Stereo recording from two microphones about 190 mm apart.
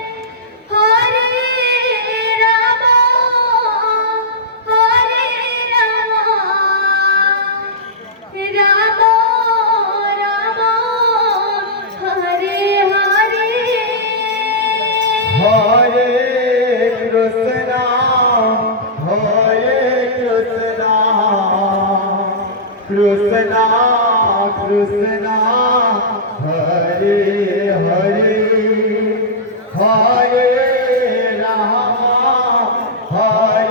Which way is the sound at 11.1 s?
60° right (ahead or behind).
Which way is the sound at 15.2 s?
65° right (ahead or behind).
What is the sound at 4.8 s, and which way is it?
Music, 60° right (ahead or behind).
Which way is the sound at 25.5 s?
45° right (ahead or behind).